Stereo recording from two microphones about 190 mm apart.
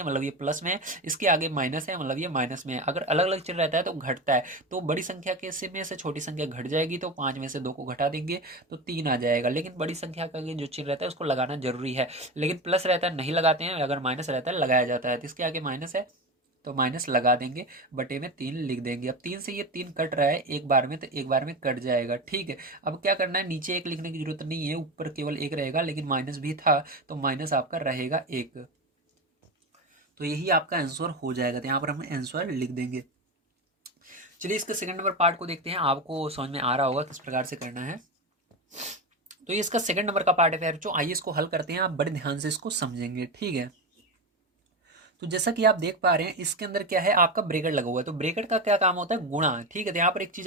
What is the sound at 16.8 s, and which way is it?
Speech, 50° right (ahead or behind).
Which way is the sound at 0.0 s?
40° right (ahead or behind).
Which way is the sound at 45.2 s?
60° right (ahead or behind).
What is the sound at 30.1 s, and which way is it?
Speech, 55° right (ahead or behind).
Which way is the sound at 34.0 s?
45° right (ahead or behind).